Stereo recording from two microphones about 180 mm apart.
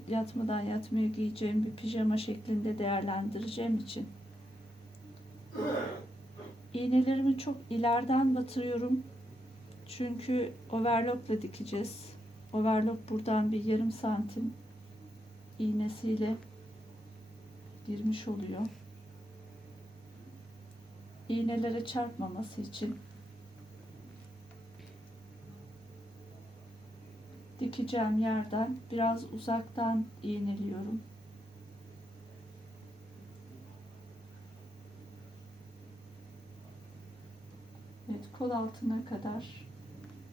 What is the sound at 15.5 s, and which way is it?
Speech, 30° left (ahead or behind).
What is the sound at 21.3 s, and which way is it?
A woman's voice, 30° left (ahead or behind).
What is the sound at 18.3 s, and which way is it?
Speech, 35° left (ahead or behind).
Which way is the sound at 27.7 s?
30° left (ahead or behind).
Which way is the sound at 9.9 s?
35° left (ahead or behind).